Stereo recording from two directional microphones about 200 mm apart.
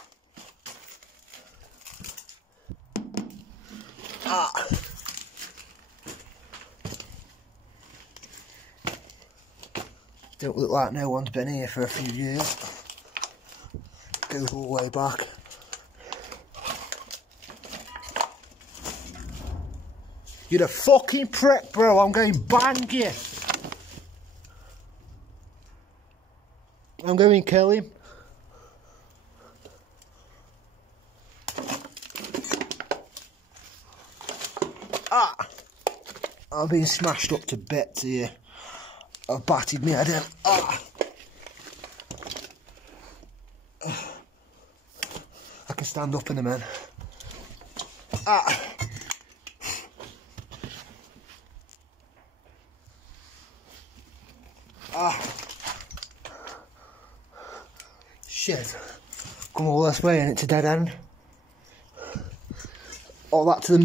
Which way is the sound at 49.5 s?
40° left (ahead or behind).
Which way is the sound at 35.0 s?
15° left (ahead or behind).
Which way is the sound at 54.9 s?
35° left (ahead or behind).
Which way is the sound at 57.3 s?
15° left (ahead or behind).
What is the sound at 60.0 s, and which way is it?
Speech, 10° right (ahead or behind).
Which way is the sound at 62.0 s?
10° right (ahead or behind).